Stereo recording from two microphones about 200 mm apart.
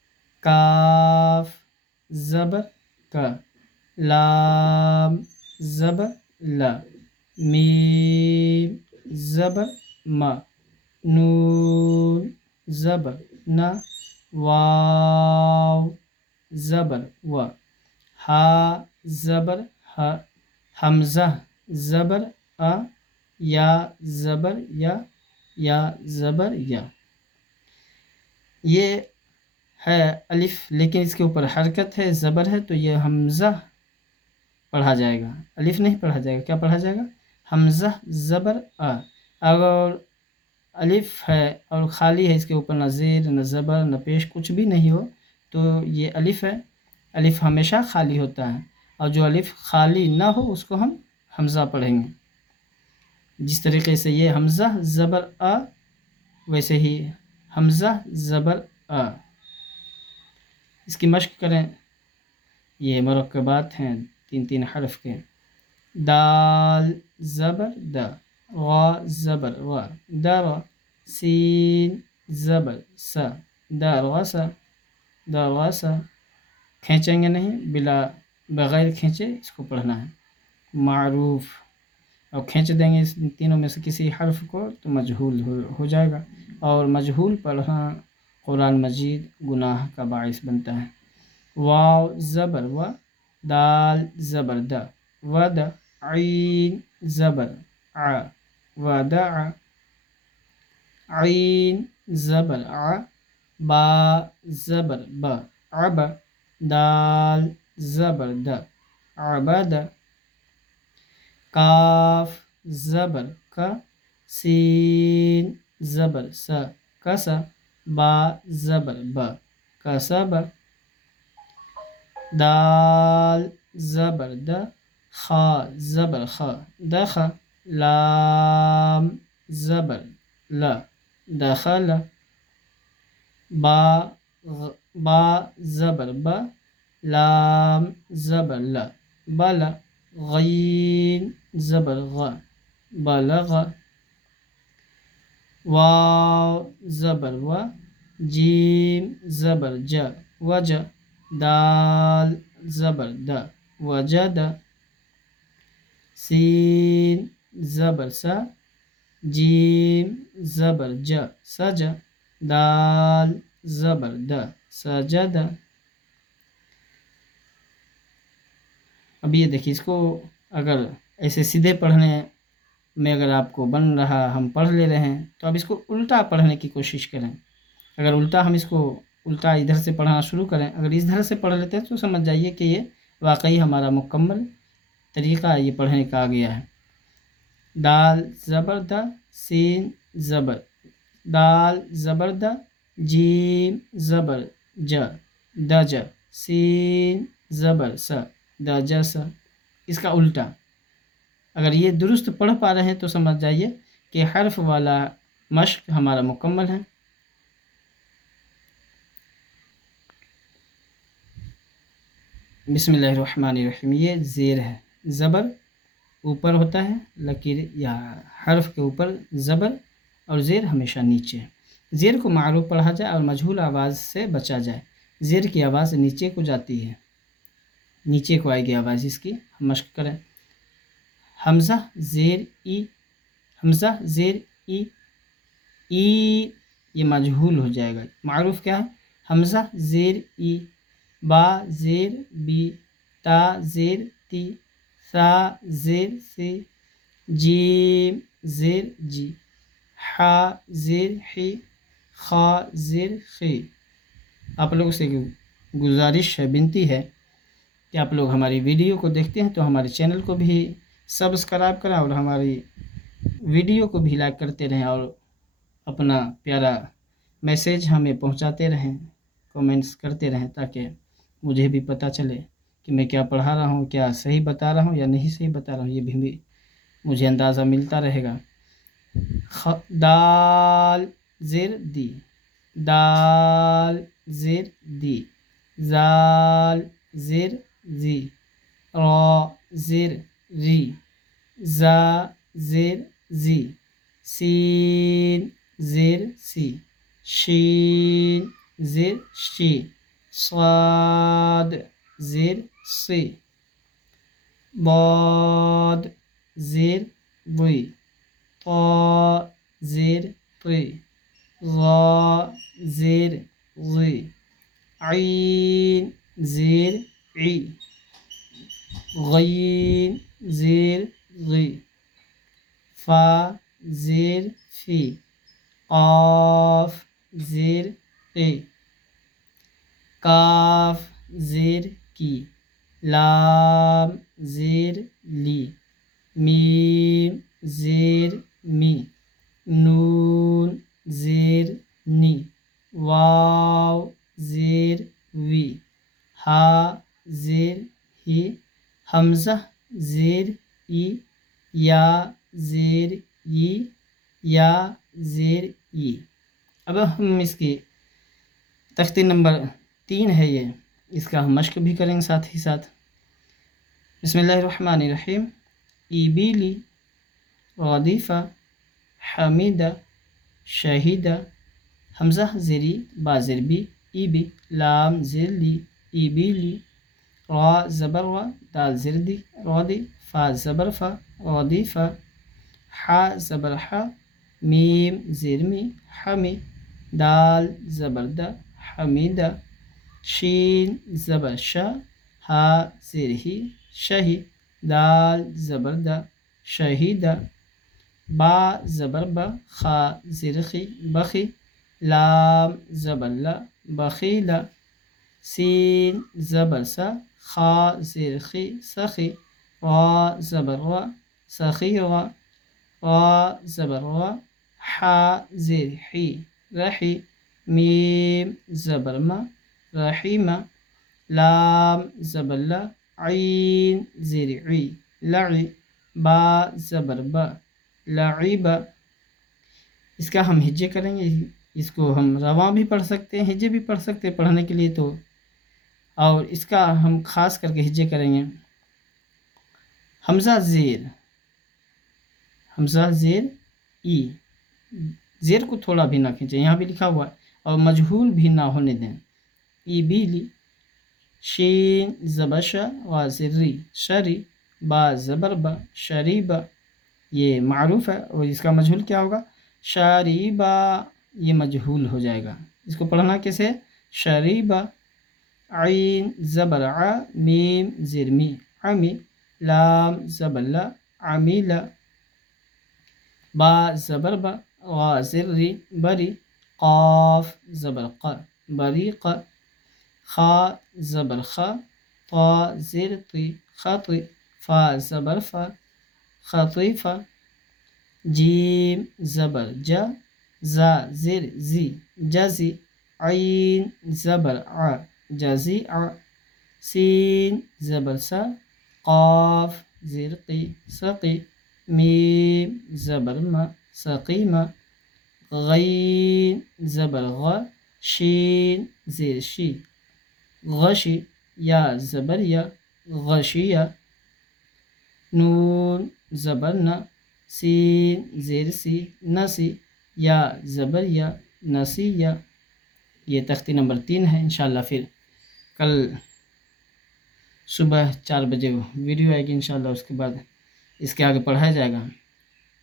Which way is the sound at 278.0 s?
55° left (ahead or behind).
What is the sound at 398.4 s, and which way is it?
Speech, 55° left (ahead or behind).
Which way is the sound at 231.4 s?
55° left (ahead or behind).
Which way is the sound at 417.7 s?
60° left (ahead or behind).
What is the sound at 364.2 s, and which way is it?
Speech, 55° left (ahead or behind).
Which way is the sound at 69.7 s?
55° left (ahead or behind).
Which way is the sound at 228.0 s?
60° left (ahead or behind).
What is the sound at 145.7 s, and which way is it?
Speech, 60° left (ahead or behind).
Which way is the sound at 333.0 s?
55° left (ahead or behind).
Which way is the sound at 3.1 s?
55° left (ahead or behind).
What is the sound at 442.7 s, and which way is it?
Speech, 60° left (ahead or behind).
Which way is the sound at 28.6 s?
55° left (ahead or behind).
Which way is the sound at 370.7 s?
60° left (ahead or behind).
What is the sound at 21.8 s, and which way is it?
Speech, 55° left (ahead or behind).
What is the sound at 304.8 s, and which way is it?
Speech, 55° left (ahead or behind).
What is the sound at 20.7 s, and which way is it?
Mantra, 55° left (ahead or behind).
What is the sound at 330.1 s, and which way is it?
Speech, 55° left (ahead or behind).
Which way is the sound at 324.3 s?
60° left (ahead or behind).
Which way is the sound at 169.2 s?
60° left (ahead or behind).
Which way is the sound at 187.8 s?
60° left (ahead or behind).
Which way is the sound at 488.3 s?
60° left (ahead or behind).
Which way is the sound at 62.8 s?
60° left (ahead or behind).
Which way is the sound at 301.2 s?
60° left (ahead or behind).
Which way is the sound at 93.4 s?
60° left (ahead or behind).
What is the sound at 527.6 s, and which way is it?
Speech, 60° left (ahead or behind).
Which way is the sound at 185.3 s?
60° left (ahead or behind).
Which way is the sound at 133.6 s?
60° left (ahead or behind).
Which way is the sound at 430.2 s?
55° left (ahead or behind).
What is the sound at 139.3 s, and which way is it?
Speech, 60° left (ahead or behind).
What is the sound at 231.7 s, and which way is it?
Speech, 55° left (ahead or behind).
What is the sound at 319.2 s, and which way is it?
Speech, 60° left (ahead or behind).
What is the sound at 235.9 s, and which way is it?
Speech, 60° left (ahead or behind).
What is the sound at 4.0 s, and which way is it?
Mantra, 55° left (ahead or behind).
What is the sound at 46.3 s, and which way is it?
Speech, 60° left (ahead or behind).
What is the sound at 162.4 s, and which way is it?
Speech, 60° left (ahead or behind).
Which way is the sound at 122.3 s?
60° left (ahead or behind).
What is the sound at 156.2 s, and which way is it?
Speech, 60° left (ahead or behind).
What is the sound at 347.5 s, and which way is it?
Speech, 60° left (ahead or behind).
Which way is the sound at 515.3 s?
55° left (ahead or behind).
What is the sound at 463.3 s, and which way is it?
Speech, 60° left (ahead or behind).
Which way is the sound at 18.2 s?
55° left (ahead or behind).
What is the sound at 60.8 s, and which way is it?
Speech, 55° left (ahead or behind).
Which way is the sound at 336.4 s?
60° left (ahead or behind).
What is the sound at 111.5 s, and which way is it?
Speech, 60° left (ahead or behind).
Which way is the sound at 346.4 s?
55° left (ahead or behind).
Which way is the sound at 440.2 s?
60° left (ahead or behind).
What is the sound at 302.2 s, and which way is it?
Speech, 55° left (ahead or behind).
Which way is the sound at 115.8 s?
60° left (ahead or behind).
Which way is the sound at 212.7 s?
55° left (ahead or behind).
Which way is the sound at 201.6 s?
55° left (ahead or behind).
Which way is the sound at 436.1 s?
60° left (ahead or behind).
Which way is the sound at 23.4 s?
60° left (ahead or behind).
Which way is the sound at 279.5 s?
55° left (ahead or behind).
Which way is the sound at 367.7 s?
55° left (ahead or behind).